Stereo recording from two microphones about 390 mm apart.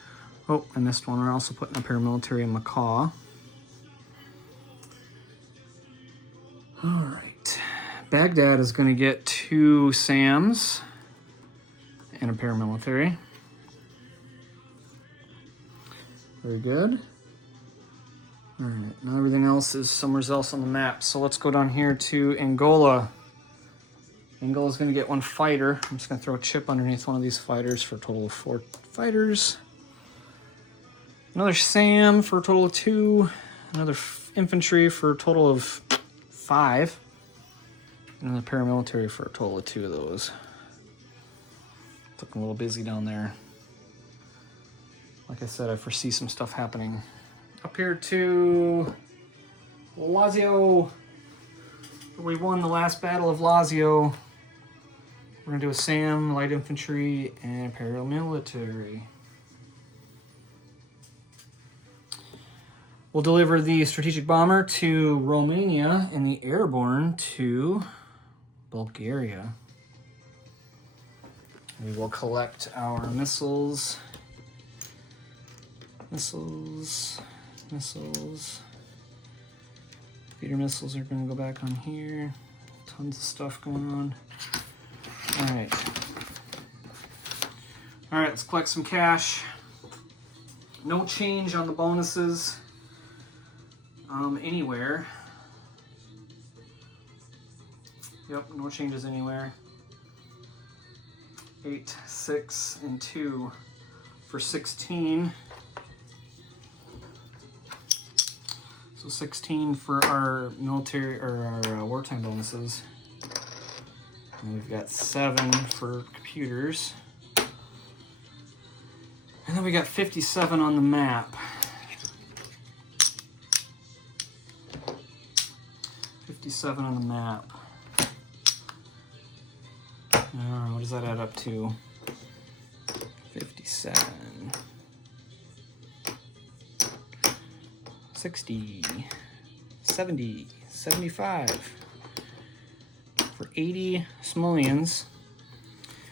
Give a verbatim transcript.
Oh, I missed one. We're also putting a paramilitary in Macaw. All right. Baghdad is going to get two SAMs and a paramilitary. Very good. All right, now everything else is somewhere else on the map. So let's go down here to Angola. Angola is going to get one fighter. I'm just going to throw a chip underneath one of these fighters for a total of four fighters. Another SAM for a total of two. Another infantry for a total of five. And another paramilitary for a total of two of those. It's looking a little busy down there. Like I said, I foresee some stuff happening. Up here to Lazio. We won the last battle of Lazio. We're going to do a SAM, light infantry, and paramilitary. We'll deliver the strategic bomber to Romania and the airborne to Bulgaria. We will collect our missiles. Missiles. Missiles. Feeder missiles are going to go back on here. Tons of stuff going on. All right. All right, let's collect some cash. No change on the bonuses um, anywhere. Yep, no changes anywhere. Eight, six, and two for sixteen. So sixteen for our military or our uh, wartime bonuses. And we've got seven for computers. And then we got fifty-seven on the map. fifty-seven on the map. Uh, what does that add up to? fifty-seven. sixty. seventy. seventy-five. For eighty simoleons.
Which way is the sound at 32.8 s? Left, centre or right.
Left.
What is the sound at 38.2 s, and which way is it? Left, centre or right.
Speech, centre.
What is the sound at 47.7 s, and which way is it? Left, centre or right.
Speech, centre.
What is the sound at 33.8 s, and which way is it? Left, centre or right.
Speech, centre.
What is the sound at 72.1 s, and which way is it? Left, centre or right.
Speech, centre.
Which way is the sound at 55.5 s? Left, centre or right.
Centre.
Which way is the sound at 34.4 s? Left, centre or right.
Left.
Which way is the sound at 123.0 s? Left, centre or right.
Centre.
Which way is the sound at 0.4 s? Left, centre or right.
Centre.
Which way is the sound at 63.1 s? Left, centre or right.
Centre.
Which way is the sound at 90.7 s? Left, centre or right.
Centre.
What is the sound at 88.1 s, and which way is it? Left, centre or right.
Speech, centre.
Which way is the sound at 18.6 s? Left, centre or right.
Centre.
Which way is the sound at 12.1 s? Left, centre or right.
Centre.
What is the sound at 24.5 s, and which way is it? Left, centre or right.
Speech, centre.